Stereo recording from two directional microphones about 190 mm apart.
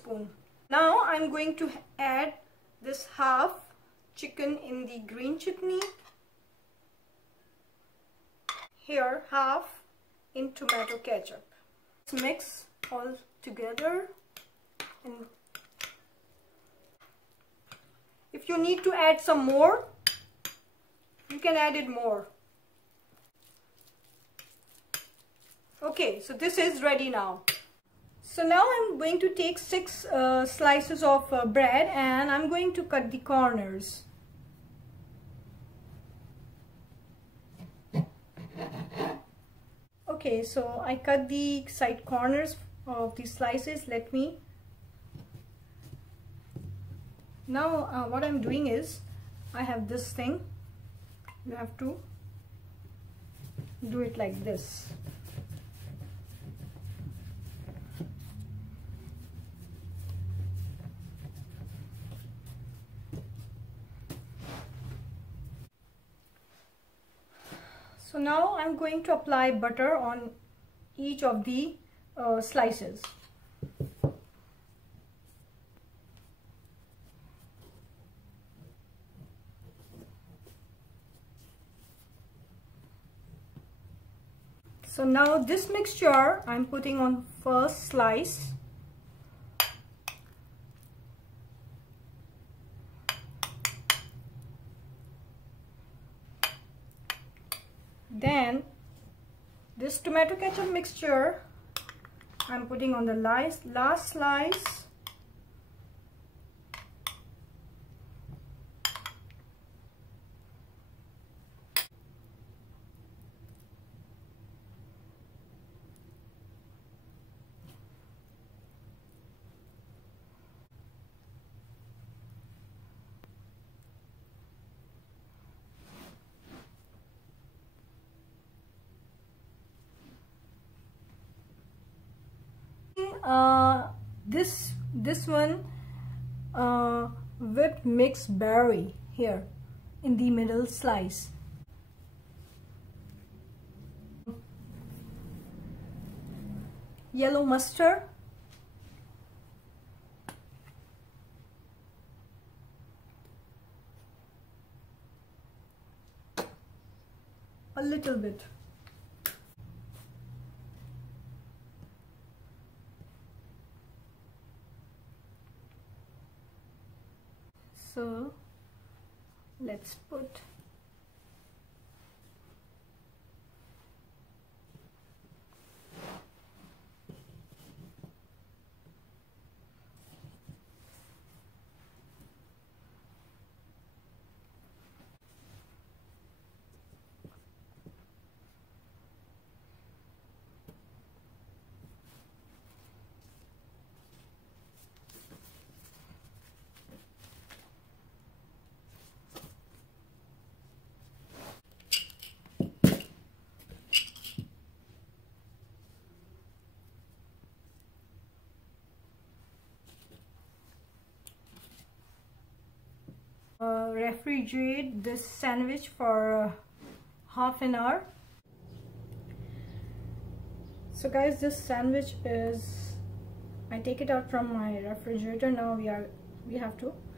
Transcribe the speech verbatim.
spoon. Now I'm going to add this half chicken in the green chutney. Here half in tomato ketchup. Let's mix all together. And if you need to add some more, you can add it more. Okay, so this is ready now. So now I'm going to take six uh, slices of uh, bread and I'm going to cut the corners. Okay, so I cut the side corners of the slices. Let me. Now uh, what I'm doing is, I have this thing. You have to do it like this. So now I'm going to apply butter on each of the uh, slices. So now this mixture I'm putting on first slice. Then this tomato ketchup mixture I'm putting on the last, last slice. Uh, this this one uh, whipped mixed berry here in the middle slice. Yellow mustard. A little bit. So let's put Uh, refrigerate this sandwich for uh, half an hour. So guys, this sandwich is, I take it out from my refrigerator. Now we are we have to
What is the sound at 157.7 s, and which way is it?
A woman's voice, 15° left (ahead or behind).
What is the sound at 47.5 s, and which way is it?
A woman's voice, centre (ahead or behind).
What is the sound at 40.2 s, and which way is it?
A woman's voice, 5° left (ahead or behind).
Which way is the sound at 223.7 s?
5° left (ahead or behind).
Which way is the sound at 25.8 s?
5° left (ahead or behind).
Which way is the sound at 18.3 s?
5° left (ahead or behind).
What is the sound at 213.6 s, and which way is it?
A woman's voice, 10° left (ahead or behind).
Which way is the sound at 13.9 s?
Centre (ahead or behind).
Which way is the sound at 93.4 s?
5° left (ahead or behind).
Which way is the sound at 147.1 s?
15° left (ahead or behind).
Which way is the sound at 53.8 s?
5° right (ahead or behind).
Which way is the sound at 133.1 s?
10° left (ahead or behind).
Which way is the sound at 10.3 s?
5° left (ahead or behind).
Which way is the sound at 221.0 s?
5° left (ahead or behind).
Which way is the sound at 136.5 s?
15° left (ahead or behind).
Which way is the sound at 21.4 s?
10° left (ahead or behind).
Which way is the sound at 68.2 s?
Centre (ahead or behind).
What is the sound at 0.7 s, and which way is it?
Dishes, 5° left (ahead or behind).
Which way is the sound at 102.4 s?
10° left (ahead or behind).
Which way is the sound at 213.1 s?
10° left (ahead or behind).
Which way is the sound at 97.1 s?
5° left (ahead or behind).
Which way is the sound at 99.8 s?
5° left (ahead or behind).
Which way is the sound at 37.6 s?
Centre (ahead or behind).